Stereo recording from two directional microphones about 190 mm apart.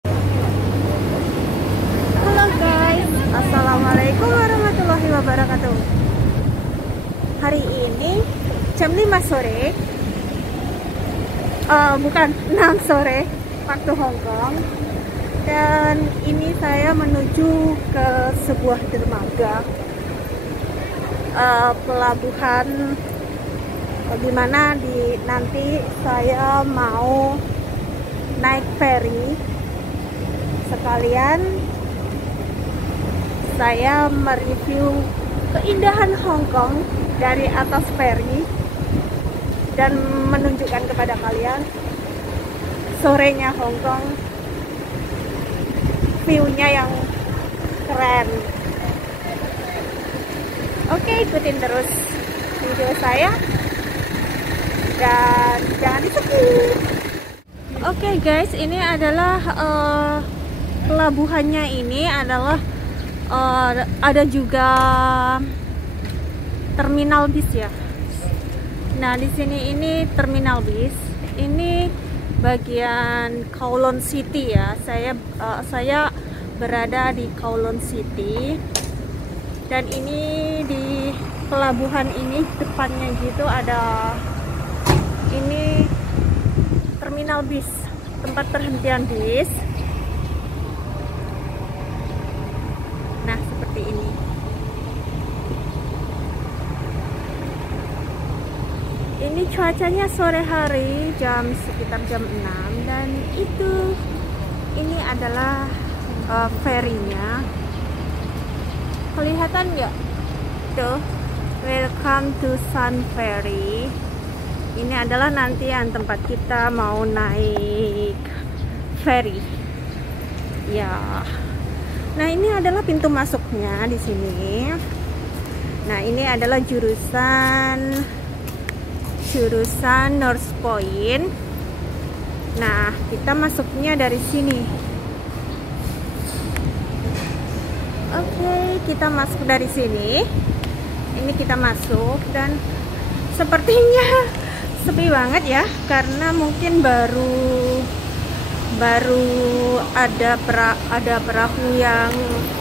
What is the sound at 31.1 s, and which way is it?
Speech, 15° right (ahead or behind).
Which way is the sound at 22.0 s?
10° right (ahead or behind).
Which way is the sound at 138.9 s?
15° left (ahead or behind).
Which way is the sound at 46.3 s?
10° right (ahead or behind).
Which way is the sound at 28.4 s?
15° right (ahead or behind).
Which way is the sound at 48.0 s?
10° right (ahead or behind).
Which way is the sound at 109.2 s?
20° left (ahead or behind).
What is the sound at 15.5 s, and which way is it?
Speech, 10° right (ahead or behind).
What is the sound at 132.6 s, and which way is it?
Speech, 10° left (ahead or behind).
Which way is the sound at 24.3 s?
10° right (ahead or behind).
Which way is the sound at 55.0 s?
10° right (ahead or behind).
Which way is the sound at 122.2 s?
5° left (ahead or behind).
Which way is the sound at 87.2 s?
10° left (ahead or behind).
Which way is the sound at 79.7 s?
5° left (ahead or behind).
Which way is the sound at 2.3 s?
25° right (ahead or behind).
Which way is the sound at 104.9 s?
15° left (ahead or behind).